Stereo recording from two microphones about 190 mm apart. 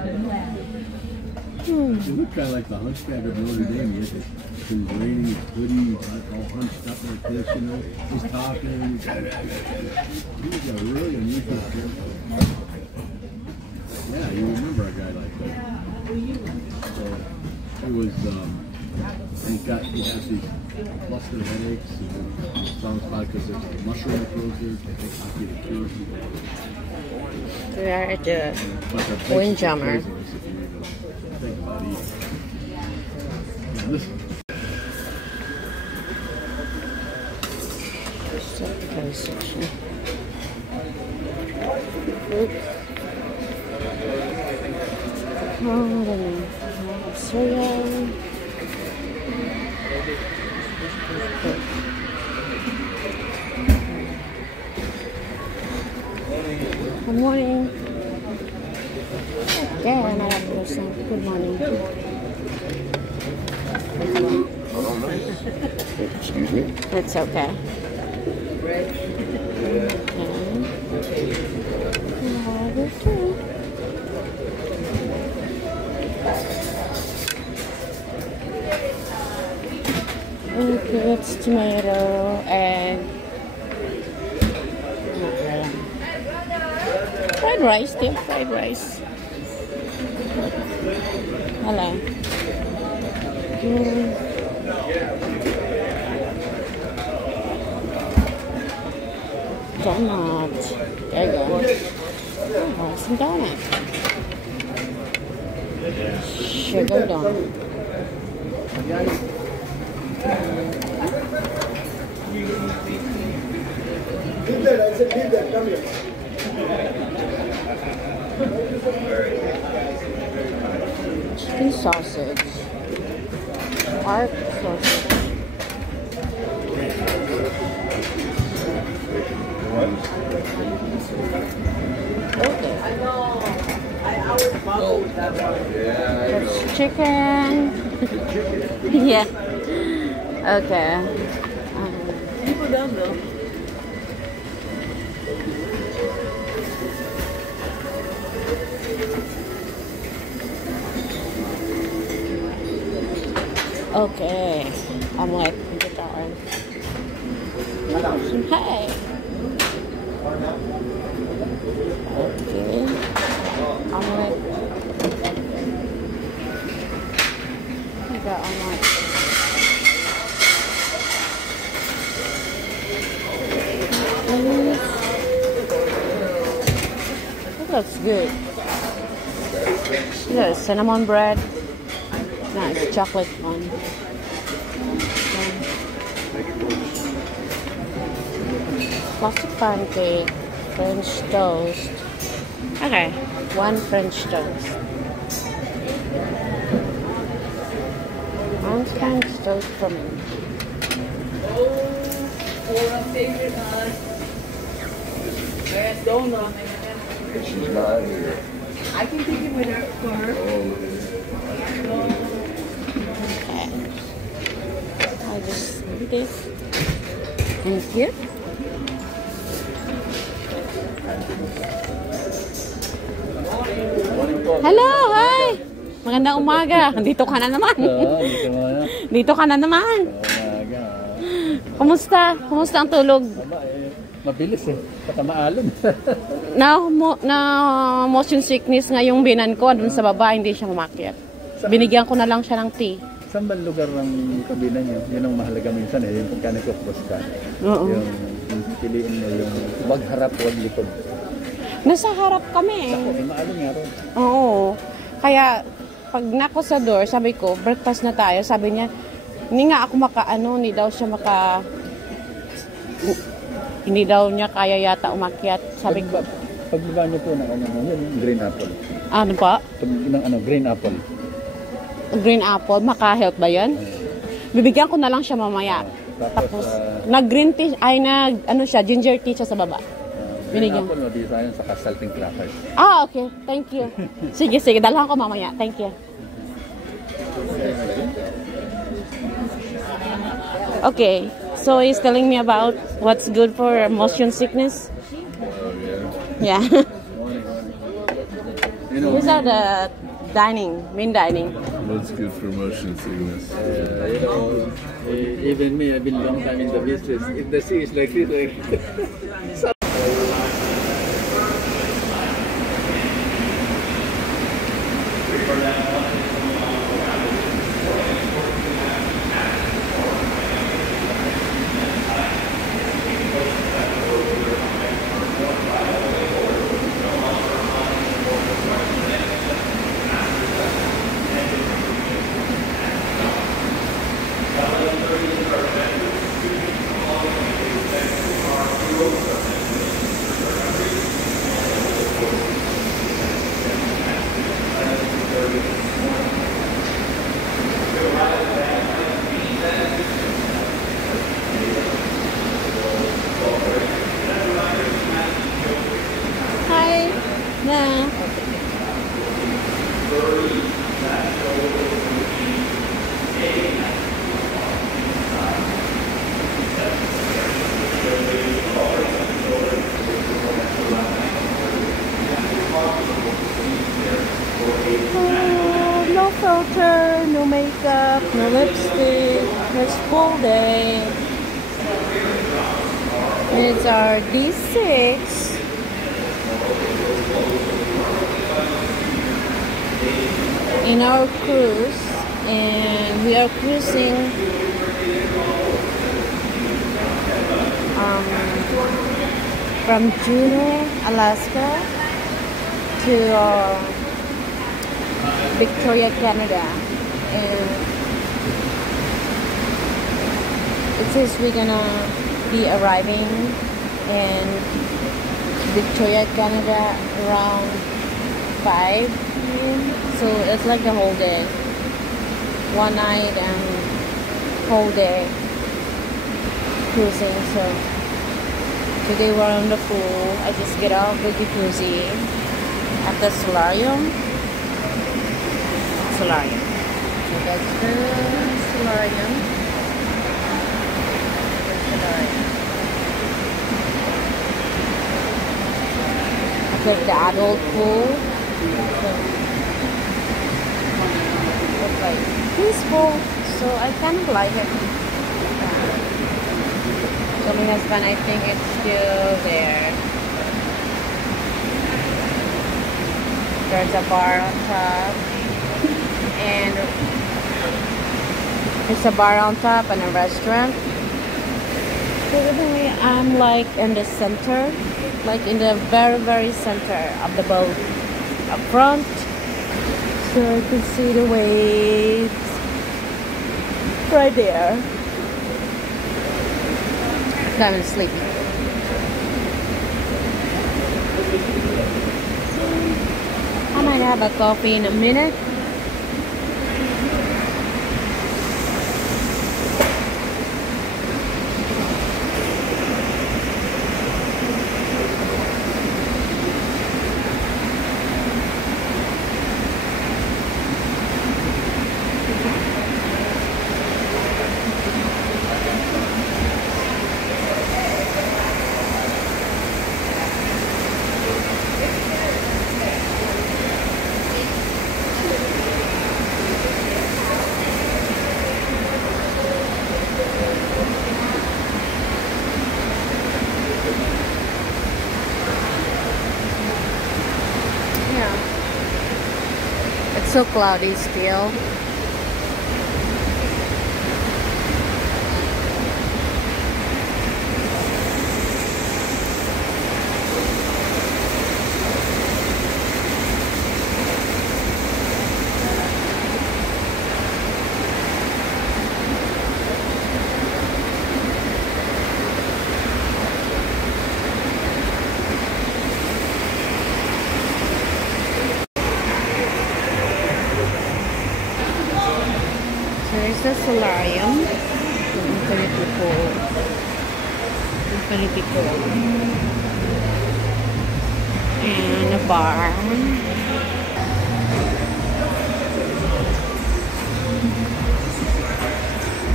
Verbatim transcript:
Hmm. It looks kind of like the Hunchback of Notre Dame. He has some raining hoodie, all hunched up like this, you know. He's talking. He's a really unusual character. Yeah, you remember a guy like that. So it was, um, and he got, he has these cluster headaches. And it sounds like because there's a mushroom that grows there. They think might be the cure. We are at the Windjammer. Think about eating. Second section. Oops. Oh, cereal. Good morning. Okay, another person. Good morning. Excuse me? It's okay. Okay. Another two. Okay, it's tomato and fried rice, still fried rice. Hello. Mm. Donut. There you go. Oh, some donut. Sugar donut. Leave that, I said leave that, come here. Chicken sausage. Art sausage. Okay. I know. I always follow that one. That's chicken. Yeah. Okay. Um, People don't know. Okay, I'm like, get that one. Hey. Okay. I'm like, I got omelet. That looks good. There's cinnamon bread. Nice chocolate one. Classic pancake, French toast. Okay, one French toast. One French toast for me. Oh, for a favorite us. Donut. She's not here. I can take it with her for her. Oh, okay. I'll just do this. Thank you. Hello, hi! Magandang umaga. Dito ka na naman. Dito ka na naman. Kumusta? Kumusta ang tulog? Mabilis eh. Saka maalon. na, mo, na motion sickness nga yung binan ko. Doon sa baba, hindi siya umakyat. Binigyan ko na lang siya ng tea. Saan ba lugar ng kabinan niyo? Yun ang mahalaga minsan eh. Yung pagka nagkukros ka. Oo. Yung, yung piliin mo yung wag harap, wag likod. Nasa harap kami eh. Ako, eh, maalon nga ron. Oo. Kaya, pag nako sa door, sabi ko, breakfast na tayo. Sabi niya, hindi nga ako maka, ano, hindi daw siya maka, hindi daw niya kaya yata umakyat. Sabi ko, pagbaba niyo po ng ano, yung green apple. Ano pa? Ng ano, green apple. Green apple, maka-help ba yan? Bibigyan ko na lang siya mamaya. Uh, tapos, tapos uh, nag-green tea, ay nag, ano siya, ginger tea siya sa baba. Binigyan. Green apple, no, dito tayo sa salting crackers. Ah, okay. Thank you. Sige, sige. Dalhan ko mamaya. Thank you. Okay. So, he's telling me about what's good for motion sickness. Oh, yeah? Yeah. These are the dining, main dining. That's good for motion sickness. Uh, you know, even me, I've been a long time in the beaches. If the sea is like this, like... Filter, no makeup, no lipstick. It's full day. It's our D six. In our cruise, and we are cruising um, from Juneau, Alaska to uh, Victoria, Canada, and it says we're gonna be arriving in Victoria, Canada around five p m So it's like the whole day, one night and whole day cruising. So today we're on the pool. I just get off the jacuzzi at the solarium. Solarium. So that's the solarium. The solarium. That's the adult pool. So, it's like peaceful. So I kind of like it. So my husband, I think it's still there. There's a bar on top. And there's a bar on top and a restaurant. So anyway, I'm like in the center, like in the very very center of the boat up front, so you can see the waves right there. I'm sleepy. I might have a coffee in a minute. So cloudy still. The solarium, infinity pool, infinity pool, and a bar.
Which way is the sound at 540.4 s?
15° left (ahead or behind).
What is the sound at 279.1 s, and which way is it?
Speech, 25° left (ahead or behind).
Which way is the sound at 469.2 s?
15° left (ahead or behind).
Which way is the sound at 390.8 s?
20° left (ahead or behind).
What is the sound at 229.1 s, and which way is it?
A woman's voice, 5° right (ahead or behind).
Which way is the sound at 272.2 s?
20° left (ahead or behind).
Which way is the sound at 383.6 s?
15° left (ahead or behind).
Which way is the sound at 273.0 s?
5° left (ahead or behind).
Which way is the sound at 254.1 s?
15° right (ahead or behind).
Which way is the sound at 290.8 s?
Centre (ahead or behind).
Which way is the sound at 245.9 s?
10° left (ahead or behind).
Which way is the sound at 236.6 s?
Centre (ahead or behind).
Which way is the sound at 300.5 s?
5° left (ahead or behind).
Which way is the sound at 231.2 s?
Centre (ahead or behind).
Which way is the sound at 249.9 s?
20° left (ahead or behind).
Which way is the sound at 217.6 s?
15° left (ahead or behind).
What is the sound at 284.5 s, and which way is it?
A woman's voice, 5° left (ahead or behind).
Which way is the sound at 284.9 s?
20° left (ahead or behind).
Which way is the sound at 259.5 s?
15° right (ahead or behind).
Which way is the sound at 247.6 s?
10° right (ahead or behind).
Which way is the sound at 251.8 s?
25° right (ahead or behind).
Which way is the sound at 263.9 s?
5° right (ahead or behind).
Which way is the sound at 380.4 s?
20° left (ahead or behind).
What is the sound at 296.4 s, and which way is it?
A woman's voice, 5° right (ahead or behind).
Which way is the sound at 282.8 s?
10° left (ahead or behind).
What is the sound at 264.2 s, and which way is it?
A woman's voice, 10° left (ahead or behind).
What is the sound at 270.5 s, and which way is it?
Speech, 40° left (ahead or behind).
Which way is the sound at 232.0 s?
10° left (ahead or behind).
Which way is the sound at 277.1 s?
15° left (ahead or behind).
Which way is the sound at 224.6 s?
5° left (ahead or behind).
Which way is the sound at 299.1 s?
20° right (ahead or behind).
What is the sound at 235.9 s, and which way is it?
Speech, 20° left (ahead or behind).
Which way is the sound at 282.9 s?
20° left (ahead or behind).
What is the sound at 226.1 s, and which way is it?
A woman's voice, centre (ahead or behind).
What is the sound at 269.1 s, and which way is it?
Speech, 5° left (ahead or behind).